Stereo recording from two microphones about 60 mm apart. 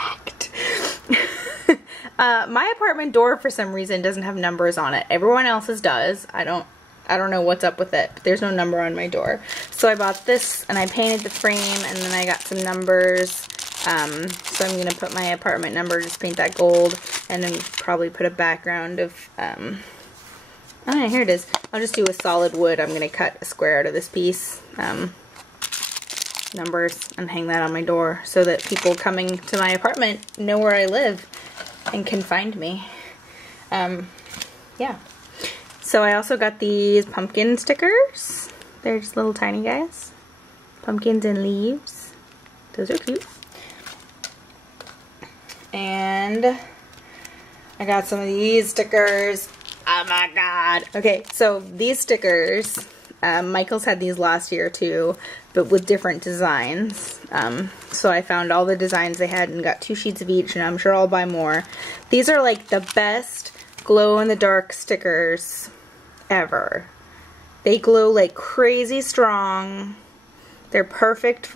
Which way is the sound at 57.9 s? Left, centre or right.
Left.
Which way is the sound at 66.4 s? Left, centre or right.
Left.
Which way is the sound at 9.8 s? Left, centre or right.
Left.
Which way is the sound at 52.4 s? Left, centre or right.
Left.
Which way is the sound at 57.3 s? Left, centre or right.
Left.